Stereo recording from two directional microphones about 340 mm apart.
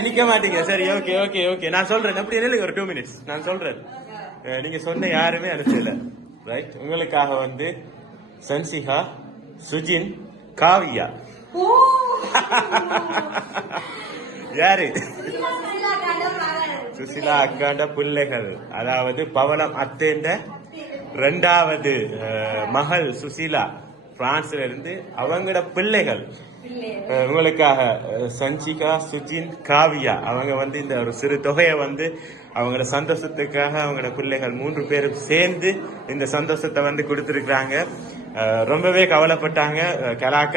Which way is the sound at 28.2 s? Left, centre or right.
Right.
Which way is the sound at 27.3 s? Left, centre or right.
Centre.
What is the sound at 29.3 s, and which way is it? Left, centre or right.
A man's voice, centre.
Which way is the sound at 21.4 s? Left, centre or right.
Centre.